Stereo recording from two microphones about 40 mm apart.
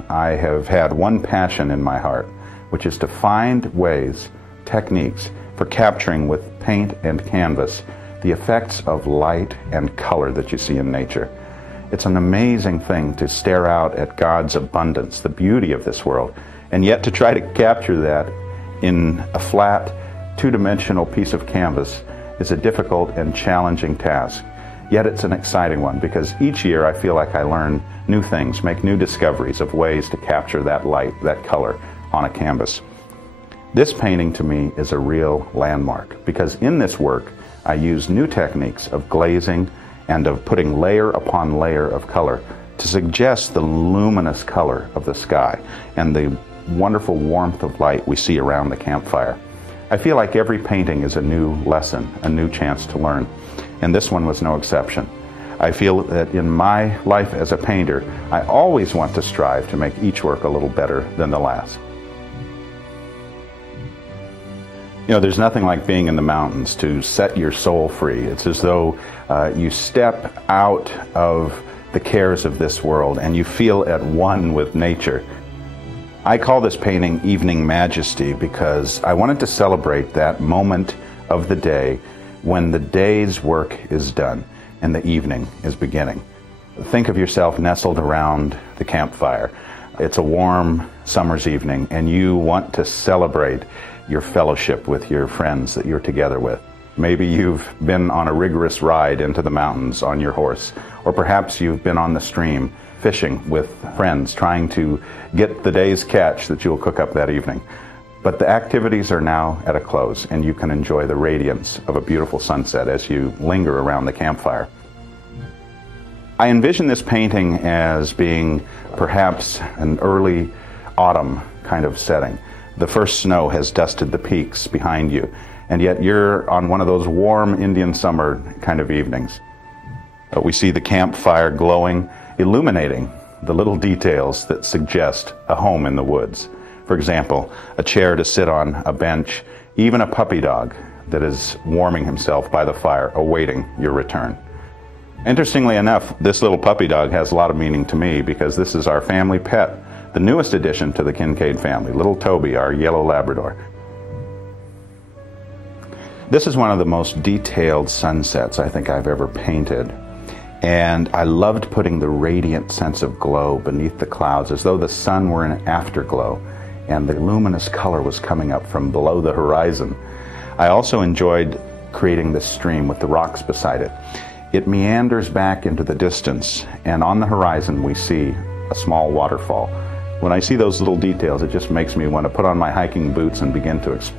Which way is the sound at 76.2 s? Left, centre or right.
Left.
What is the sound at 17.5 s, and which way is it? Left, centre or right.
Speech, left.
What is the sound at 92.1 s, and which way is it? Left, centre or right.
Speech, left.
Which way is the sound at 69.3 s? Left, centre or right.
Left.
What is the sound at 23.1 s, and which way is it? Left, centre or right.
Speech, left.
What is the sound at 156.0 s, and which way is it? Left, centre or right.
Speech, left.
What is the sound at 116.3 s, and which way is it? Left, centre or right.
Speech, left.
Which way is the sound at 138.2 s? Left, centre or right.
Left.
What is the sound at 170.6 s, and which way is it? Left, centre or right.
Speech, left.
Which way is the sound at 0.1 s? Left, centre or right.
Left.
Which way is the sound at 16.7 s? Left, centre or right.
Left.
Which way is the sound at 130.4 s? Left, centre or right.
Left.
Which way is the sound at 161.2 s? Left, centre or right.
Left.